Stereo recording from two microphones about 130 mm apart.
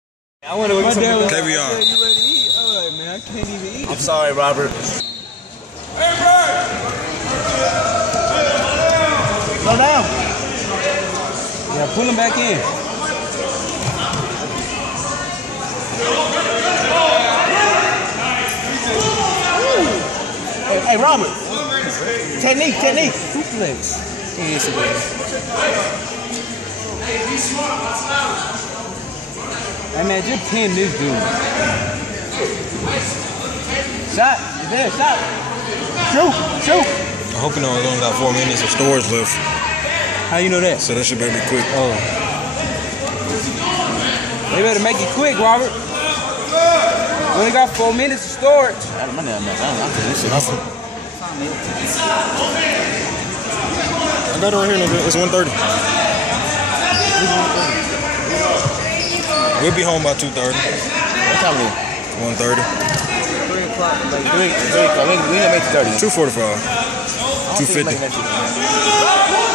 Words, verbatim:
I want to go get some caviar. You ready to eat? I'm like, man, I can't even eat. I'm sorry, Robert. Hey, Bert! Slow down. Yeah, pull him back in. Hey, hey, Robert. Technique, technique. Suplex. Yes, it is. Hey, be smart. Watch out. Hey, man, just pin this dude. Shot. You there? Shot. Shoot. Shoot. I hope you know it's only got four minutes of storage left. How you know that? So that should better be quick. Oh. They better make it quick, Robert. We only got four minutes of storage. I don't know. I got it right here, nigga. It's one thirty. We'll be home by two thirty. What time is it? one thirty. three o'clock. Like three, three o'clock. We ain't gonna make it thirty. two forty-five. two fifty.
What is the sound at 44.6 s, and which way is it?
Speech, 30° left (ahead or behind).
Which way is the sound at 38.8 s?
25° right (ahead or behind).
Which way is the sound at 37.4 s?
5° right (ahead or behind).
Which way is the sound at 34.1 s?
55° right (ahead or behind).